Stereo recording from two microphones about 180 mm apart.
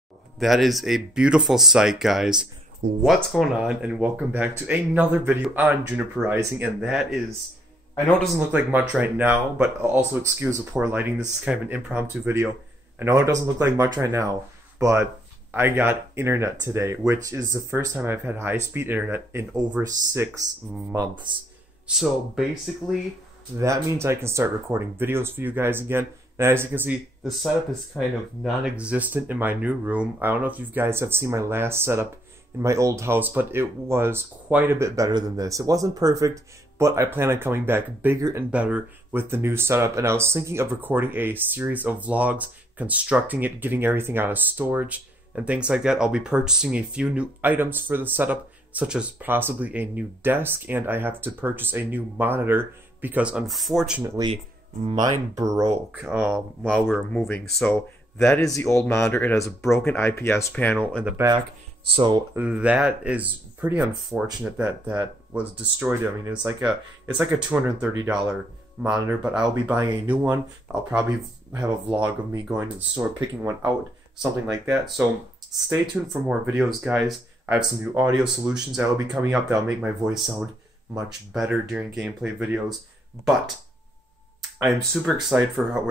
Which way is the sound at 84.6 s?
Centre (ahead or behind).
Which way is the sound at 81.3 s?
5° right (ahead or behind).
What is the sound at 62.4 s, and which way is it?
Speech, 5° right (ahead or behind).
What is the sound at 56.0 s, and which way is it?
Speech, centre (ahead or behind).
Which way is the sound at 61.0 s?
5° right (ahead or behind).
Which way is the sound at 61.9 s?
30° right (ahead or behind).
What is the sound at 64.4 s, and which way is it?
Speech, 10° right (ahead or behind).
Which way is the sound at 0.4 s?
Centre (ahead or behind).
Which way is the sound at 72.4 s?
5° right (ahead or behind).